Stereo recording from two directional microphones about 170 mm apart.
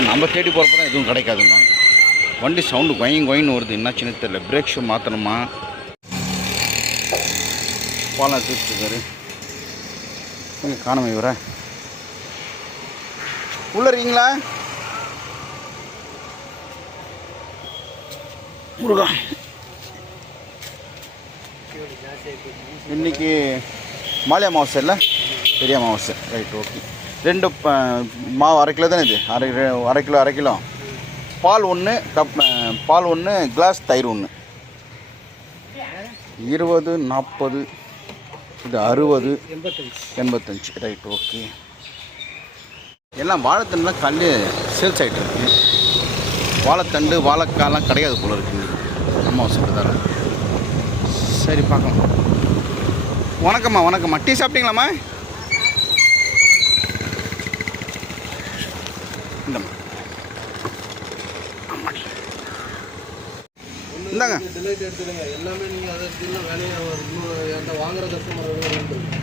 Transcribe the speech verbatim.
நம்ம தேடி போகிறப்ப தான் எதுவும் கிடைக்காதுன்னாங்க. வண்டி சவுண்டு கொயின் கொயின்னு வருது, என்னாச்சுன்னு தெரியல. Brake shoe மாற்றணுமா? பாலம் தூக்கிட்டுருக்காரு. இங்கே காணாம இவரை. உள்ளே இருக்கீங்களா? முருகா, இன்றைக்கி மாலை அமாவாசை இல்லை, பெரிய அமாவாசை. Right, okay. ரெண்டு மாவு அரை கிலோ தானே இது? அரை அரை கிலோ அரை கிலோ பால் ஒன்று, கப் பால் ஒன்று, கிளாஸ் தயிர் ஒன்று. இருபது நாற்பது, இது அறுபது எண்பத்தஞ்சு. Right, okay. எல்லாம் வாழைத்தண்டுலாம் கல் சேல்ஸ் ஆகிட்டு இருக்கு. வாழைத்தண்டு வாழைக்காலாம் கிடையாது போல இருக்குங்க அமாவாசை தானே. சரி, பார்க்கலாம். வணக்கம்மா, வணக்கம்மா. டீ சாப்பிட்டீங்களாம்மா? இந்தம்மா, இந்தாங்க.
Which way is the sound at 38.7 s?
30° right (ahead or behind).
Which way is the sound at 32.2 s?
10° left (ahead or behind).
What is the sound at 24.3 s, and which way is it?
Speech, 15° right (ahead or behind).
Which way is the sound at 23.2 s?
30° right (ahead or behind).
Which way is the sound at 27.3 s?
5° right (ahead or behind).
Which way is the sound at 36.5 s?
25° right (ahead or behind).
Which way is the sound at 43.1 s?
20° right (ahead or behind).